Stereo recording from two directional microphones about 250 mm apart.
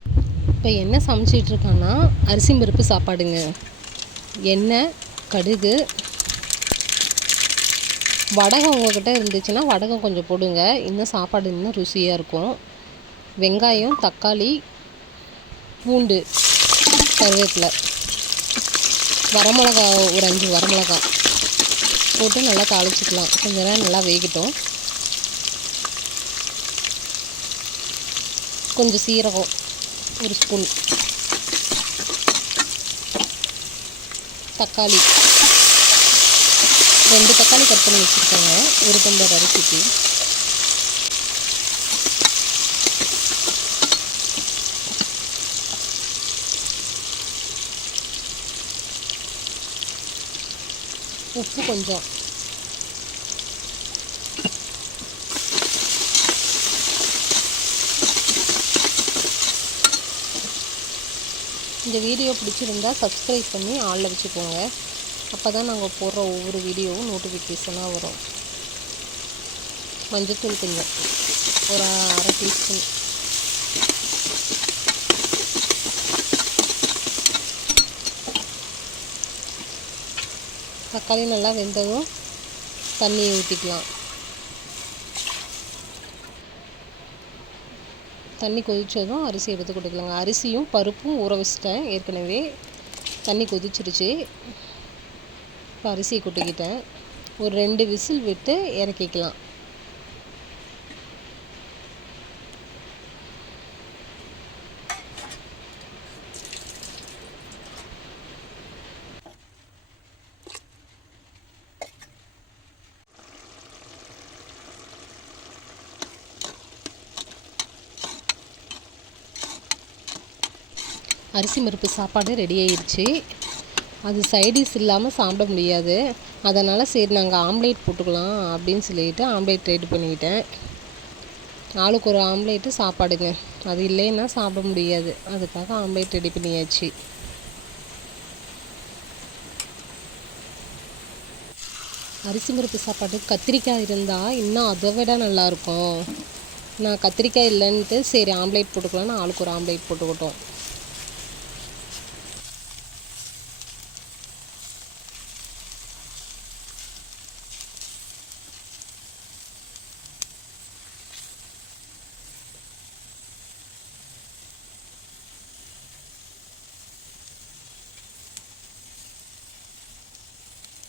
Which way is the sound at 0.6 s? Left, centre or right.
Right.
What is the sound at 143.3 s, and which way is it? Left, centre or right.
Speech, right.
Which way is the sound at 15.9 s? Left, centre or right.
Right.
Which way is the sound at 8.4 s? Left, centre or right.
Right.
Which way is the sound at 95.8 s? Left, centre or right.
Right.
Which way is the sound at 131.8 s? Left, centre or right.
Right.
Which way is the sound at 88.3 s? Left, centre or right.
Right.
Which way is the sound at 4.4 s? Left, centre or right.
Right.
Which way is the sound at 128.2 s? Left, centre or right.
Right.